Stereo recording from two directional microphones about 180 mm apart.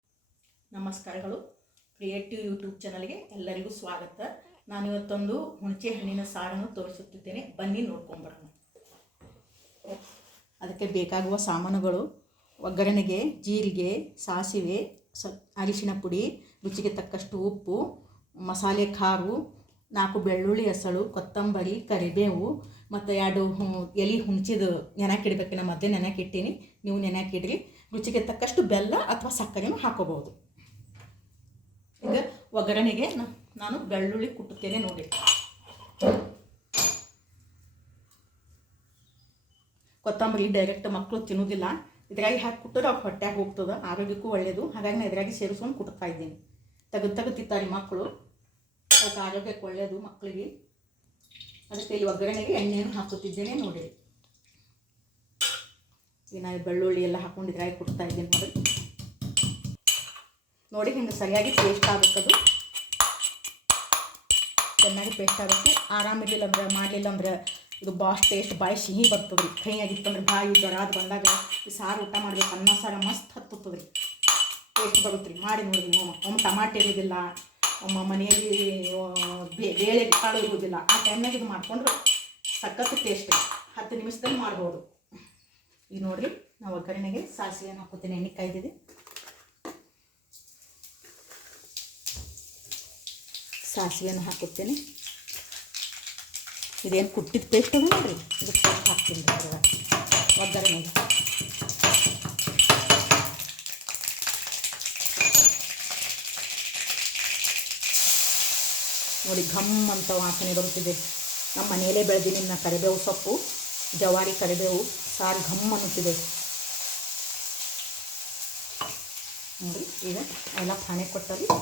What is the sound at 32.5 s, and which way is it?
Speech, 15° left (ahead or behind).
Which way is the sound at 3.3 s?
10° right (ahead or behind).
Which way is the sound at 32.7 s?
Centre (ahead or behind).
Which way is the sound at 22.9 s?
30° left (ahead or behind).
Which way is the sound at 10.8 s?
25° left (ahead or behind).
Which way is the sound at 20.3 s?
20° left (ahead or behind).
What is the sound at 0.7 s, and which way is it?
Speech, 10° right (ahead or behind).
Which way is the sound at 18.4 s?
20° left (ahead or behind).